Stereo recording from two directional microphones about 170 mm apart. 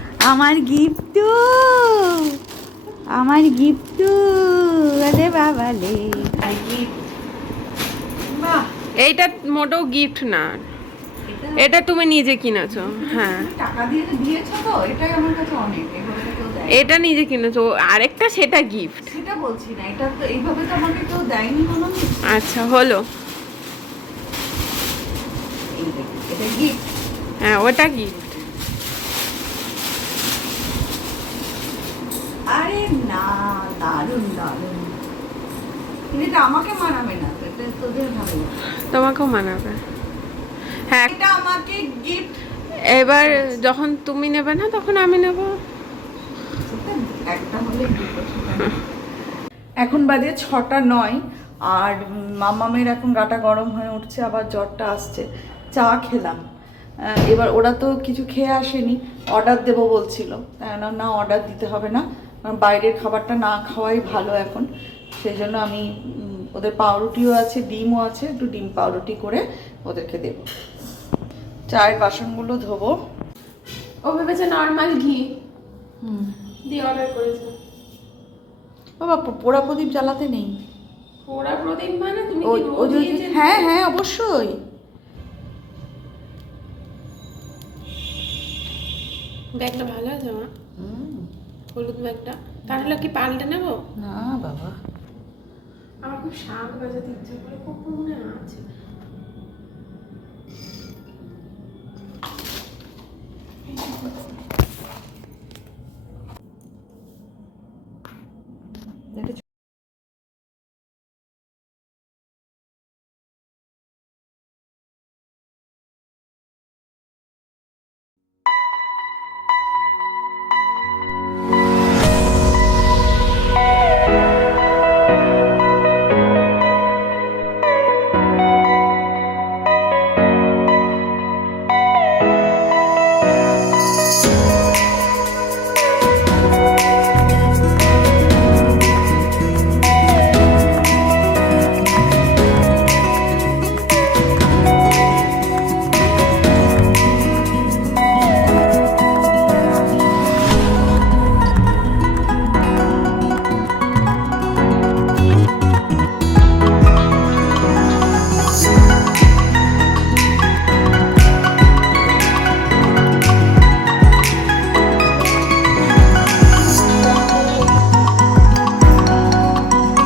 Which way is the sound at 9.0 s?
20° right (ahead or behind).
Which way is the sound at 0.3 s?
20° left (ahead or behind).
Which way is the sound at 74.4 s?
15° left (ahead or behind).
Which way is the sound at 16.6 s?
20° right (ahead or behind).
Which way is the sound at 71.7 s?
5° right (ahead or behind).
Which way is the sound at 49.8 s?
10° right (ahead or behind).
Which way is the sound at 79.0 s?
5° right (ahead or behind).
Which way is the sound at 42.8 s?
25° right (ahead or behind).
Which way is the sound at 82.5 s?
5° right (ahead or behind).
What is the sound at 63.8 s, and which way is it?
A woman's voice, 10° right (ahead or behind).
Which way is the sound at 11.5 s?
35° right (ahead or behind).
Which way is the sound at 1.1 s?
10° right (ahead or behind).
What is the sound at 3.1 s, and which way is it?
A child's voice, 5° right (ahead or behind).